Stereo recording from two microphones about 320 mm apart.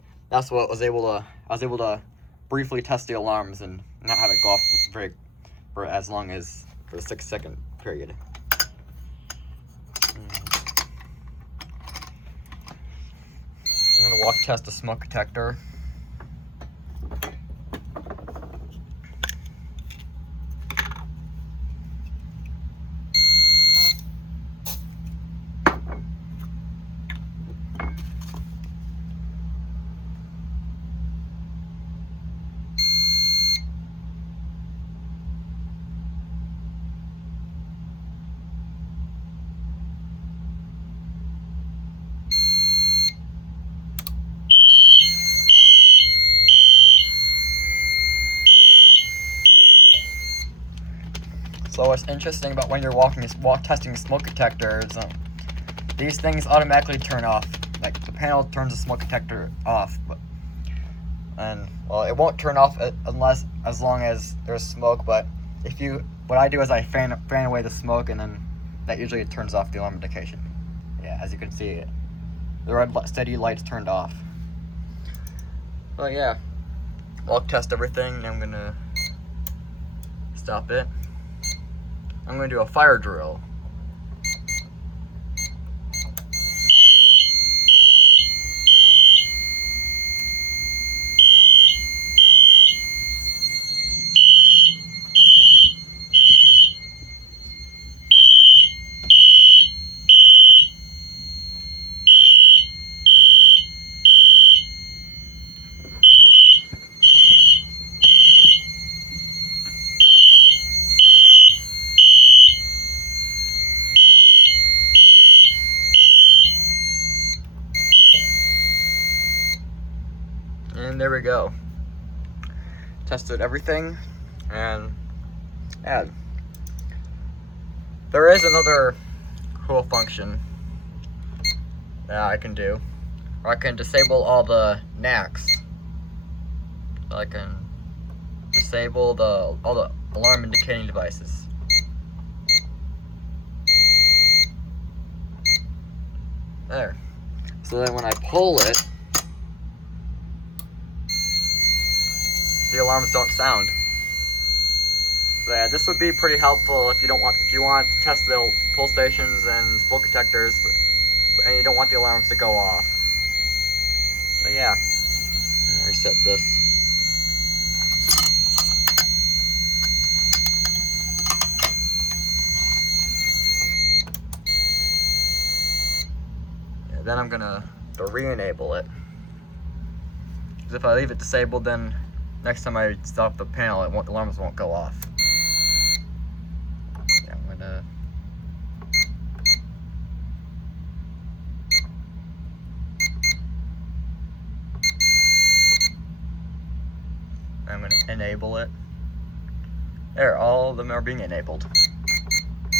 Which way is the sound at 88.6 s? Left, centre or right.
Right.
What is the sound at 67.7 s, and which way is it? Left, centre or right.
Speech, centre.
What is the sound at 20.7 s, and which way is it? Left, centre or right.
Computer keyboard, centre.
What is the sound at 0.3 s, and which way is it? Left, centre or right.
Speech, centre.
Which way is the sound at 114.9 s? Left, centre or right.
Right.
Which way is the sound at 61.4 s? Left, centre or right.
Centre.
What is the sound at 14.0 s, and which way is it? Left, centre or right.
Smoke detector, centre.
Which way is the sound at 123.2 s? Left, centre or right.
Centre.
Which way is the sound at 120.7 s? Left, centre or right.
Centre.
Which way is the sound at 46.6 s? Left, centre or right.
Right.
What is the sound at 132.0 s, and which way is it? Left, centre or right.
Speech, centre.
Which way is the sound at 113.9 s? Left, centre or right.
Right.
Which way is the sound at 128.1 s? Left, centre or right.
Centre.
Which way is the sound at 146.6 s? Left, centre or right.
Centre.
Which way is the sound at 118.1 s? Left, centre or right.
Right.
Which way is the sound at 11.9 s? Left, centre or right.
Centre.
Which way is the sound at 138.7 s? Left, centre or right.
Centre.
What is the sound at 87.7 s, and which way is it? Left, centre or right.
Fire alarm, centre.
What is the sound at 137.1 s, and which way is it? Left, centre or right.
Speech, centre.